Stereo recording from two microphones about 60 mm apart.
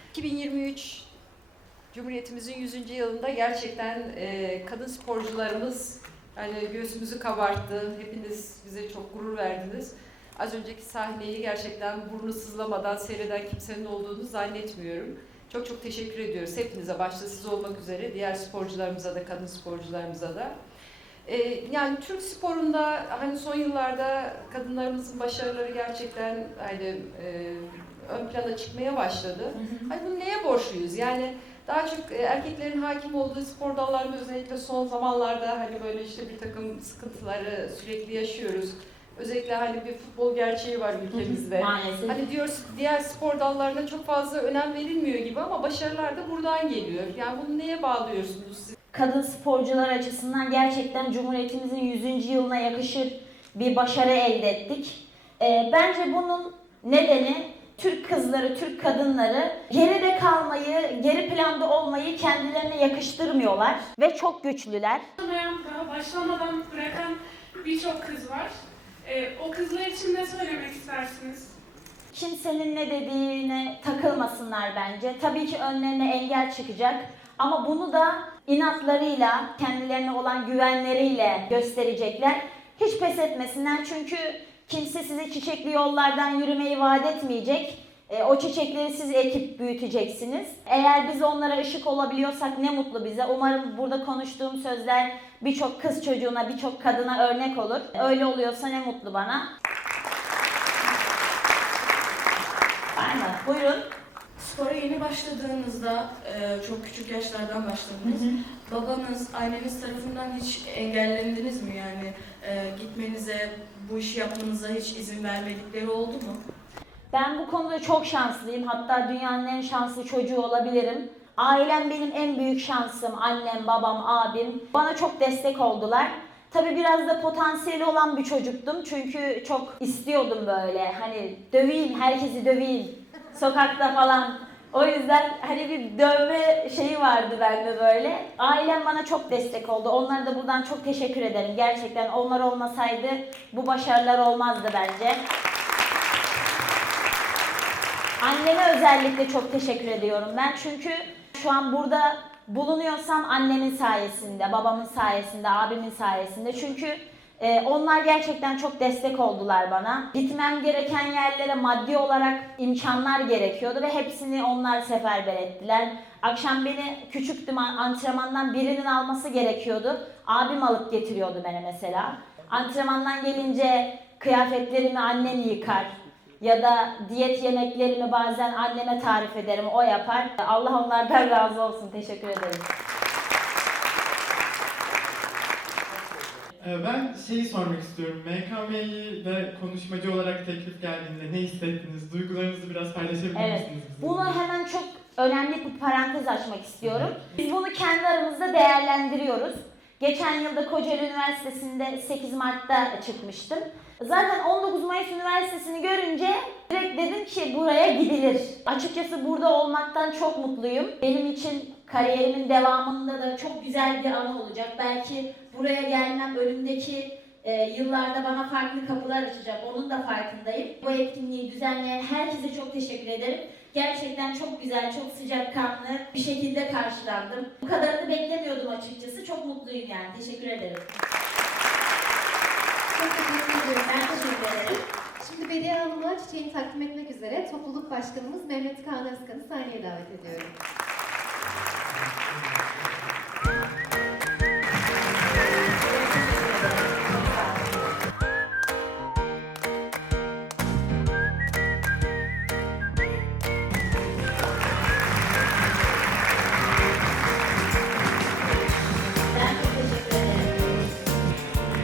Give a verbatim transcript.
iki bin yirmi üç Cumhuriyetimizin yüzüncü yılında gerçekten e, kadın sporcularımız yani göğsümüzü kabarttı. Hepiniz bize çok gurur verdiniz. Az önceki sahneyi gerçekten burnu sızlamadan seyreden kimsenin olduğunu zannetmiyorum. Çok çok teşekkür ediyoruz hepinize, başta siz olmak üzere, diğer sporcularımıza da, kadın sporcularımıza da. Ee, yani Türk sporunda hani son yıllarda kadınlarımızın başarıları gerçekten hani e, ön plana çıkmaya başladı. Hı hı. Hani bunu neye borçluyuz? Yani daha çok erkeklerin hakim olduğu spor dallarında özellikle son zamanlarda hani böyle işte bir takım sıkıntıları sürekli yaşıyoruz. Özellikle hani bir futbol gerçeği var ülkemizde. Maalesef. Hani diyoruz diğer spor dallarına çok fazla önem verilmiyor gibi ama başarılar da buradan geliyor. Yani bunu neye bağlıyorsunuz siz? Kadın sporcular açısından gerçekten Cumhuriyetimizin yüzüncü yılına yakışır bir başarı elde ettik. Ee, bence bunun nedeni Türk kızları, Türk kadınları geride kalmayı, geri planda olmayı kendilerine yakıştırmıyorlar ve çok güçlüler. Daha başlamadan bırakan birçok kız var. Ee, o kızlar için ne söylemek istersiniz? Kimsenin ne dediğine takılmasınlar bence. Tabii ki önlerine engel çıkacak ama bunu da inatlarıyla, kendilerine olan güvenleriyle gösterecekler. Hiç pes etmesinler çünkü kimse size çiçekli yollardan yürümeyi vaat etmeyecek. E, o çiçekleri siz ekip büyüteceksiniz. Eğer biz onlara ışık olabiliyorsak ne mutlu bize. Umarım burada konuştuğum sözler birçok kız çocuğuna, birçok kadına örnek olur. Öyle oluyorsa ne mutlu bana. Var mı? Buyurun. Spora yeni başladığınızda, e, çok küçük yaşlardan başladınız. Hı hı. Babanız, anneniz tarafından hiç engellendiniz mi? Yani e, gitmenize, bu işi yapmanıza hiç izin vermedikleri oldu mu? Ben bu konuda çok şanslıyım. Hatta dünyanın en şanslı çocuğu olabilirim. Ailem benim en büyük şansım. Annem, babam, abim bana çok destek oldular. Tabii biraz da potansiyeli olan bir çocuktum. Çünkü çok istiyordum böyle. Hani döveyim, herkesi döveyim. Sokakta falan. O yüzden hani bir dövme şeyi vardı bende böyle. Ailem bana çok destek oldu. Onlara da buradan çok teşekkür ederim. Gerçekten onlar olmasaydı bu başarılar olmazdı bence. Anneme özellikle çok teşekkür ediyorum ben. Çünkü şu an burada bulunuyorsam annemin sayesinde, babamın sayesinde, abimin sayesinde. Çünkü e, onlar gerçekten çok destek oldular bana. Gitmem gereken yerlere maddi olarak imkanlar gerekiyordu ve hepsini onlar seferber ettiler. Akşam beni küçüktüm, antrenmandan birinin alması gerekiyordu. Abim alıp getiriyordu beni mesela. Antrenmandan gelince kıyafetlerimi annem yıkar. Ya da diyet yemeklerimi bazen anneme tarif ederim, o yapar. Allah onlardan razı olsun, teşekkür ederim. Ben şeyi sormak istiyorum, M K M'yi de konuşmacı olarak teklif geldiğinde ne hissettiniz? Duygularınızı biraz paylaşabilir evet. misiniz? Evet, bunu hemen çok önemli bir parantez açmak istiyorum. Biz bunu kendi aramızda değerlendiriyoruz. Geçen yılda Kocaeli Üniversitesi'nde sekiz Mart'ta çıkmıştım. Zaten on dokuz Mayıs Üniversitesi'ni görünce direkt dedim ki buraya gidilir. Açıkçası burada olmaktan çok mutluyum. Benim için kariyerimin devamında da çok güzel bir anı olacak. Belki buraya gelmem önümdeki e, yıllarda bana farklı kapılar açacak. Onun da farkındayım. Bu etkinliği düzenleyen herkese çok teşekkür ederim. Gerçekten çok güzel, çok sıcakkanlı bir şekilde karşılandım. Bu kadarını beklemiyordum açıkçası. Çok mutluyum yani. Teşekkür ederim. Çok teşekkür ederim. Ben teşekkür ederim. Şimdi Bediye Hanım'a çiçeğini takdim etmek üzere topluluk başkanımız Mehmet Kaan Özkan'ı sahneye davet ediyorum.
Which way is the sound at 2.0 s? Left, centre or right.
Centre.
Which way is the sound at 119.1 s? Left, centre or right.
Centre.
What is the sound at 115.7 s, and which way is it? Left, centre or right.
A woman's voice, left.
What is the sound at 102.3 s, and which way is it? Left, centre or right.
Applause, right.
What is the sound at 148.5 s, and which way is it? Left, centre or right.
A woman's voice, centre.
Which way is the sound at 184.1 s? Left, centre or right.
Right.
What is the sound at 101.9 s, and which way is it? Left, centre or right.
Applause, right.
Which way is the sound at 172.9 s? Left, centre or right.
Right.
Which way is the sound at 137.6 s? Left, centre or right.
Centre.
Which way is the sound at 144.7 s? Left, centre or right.
Centre.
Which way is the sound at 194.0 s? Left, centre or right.
Centre.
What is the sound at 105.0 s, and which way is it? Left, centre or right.
A woman's voice, left.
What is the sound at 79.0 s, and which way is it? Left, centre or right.
A woman's voice, centre.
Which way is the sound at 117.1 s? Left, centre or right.
Centre.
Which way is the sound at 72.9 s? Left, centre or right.
Centre.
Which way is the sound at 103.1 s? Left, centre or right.
Centre.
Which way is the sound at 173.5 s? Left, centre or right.
Centre.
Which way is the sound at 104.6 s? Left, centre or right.
Centre.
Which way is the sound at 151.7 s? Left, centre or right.
Centre.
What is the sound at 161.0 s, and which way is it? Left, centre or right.
A woman's voice, centre.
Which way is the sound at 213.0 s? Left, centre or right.
Right.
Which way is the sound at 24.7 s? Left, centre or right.
Centre.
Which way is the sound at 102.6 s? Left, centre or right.
Right.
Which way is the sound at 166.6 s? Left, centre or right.
Centre.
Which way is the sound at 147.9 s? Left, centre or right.
Centre.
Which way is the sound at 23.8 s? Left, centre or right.
Centre.